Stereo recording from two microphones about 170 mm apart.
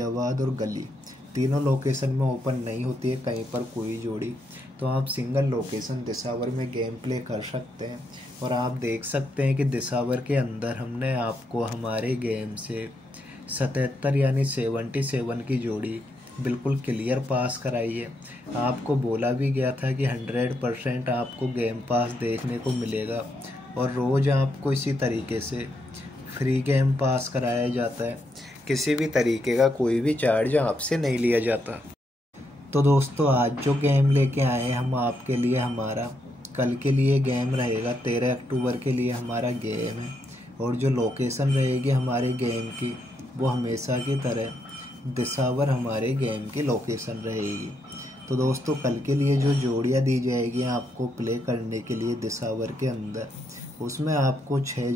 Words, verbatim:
फरीदाबाद और गली तीनों लोकेशन में ओपन नहीं होती है कहीं पर कोई जोड़ी, तो आप सिंगल लोकेशन दिसावर में गेम प्ले कर सकते हैं। और आप देख सकते हैं कि दिसावर के अंदर हमने आपको हमारे गेम से सतहत्तर यानी सेवेंटी सेवन की जोड़ी बिल्कुल क्लियर पास कराई है। आपको बोला भी गया था कि हंड्रेड परसेंट आपको गेम पास देखने को मिलेगा और रोज़ आपको इसी तरीके से फ्री गेम पास कराया जाता है, किसी भी तरीके का कोई भी चार्ज आपसे नहीं लिया जाता। तो दोस्तों आज जो गेम लेके आए हैं हम आपके लिए, हमारा कल के लिए गेम रहेगा, तेरह अक्टूबर के लिए हमारा गेम है। और जो लोकेशन रहेगी हमारे गेम की वो हमेशा की तरह दिसावर हमारे गेम की लोकेशन रहेगी। तो दोस्तों कल के लिए जो जोड़ियाँ दी जाएगी आपको प्ले करने के लिए दिसावर के अंदर, उसमें आपको छः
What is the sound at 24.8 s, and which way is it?
Speech, 15° right (ahead or behind).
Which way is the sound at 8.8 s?
10° right (ahead or behind).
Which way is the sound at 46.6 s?
15° right (ahead or behind).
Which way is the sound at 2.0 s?
40° right (ahead or behind).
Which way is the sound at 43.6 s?
40° right (ahead or behind).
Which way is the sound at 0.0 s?
20° right (ahead or behind).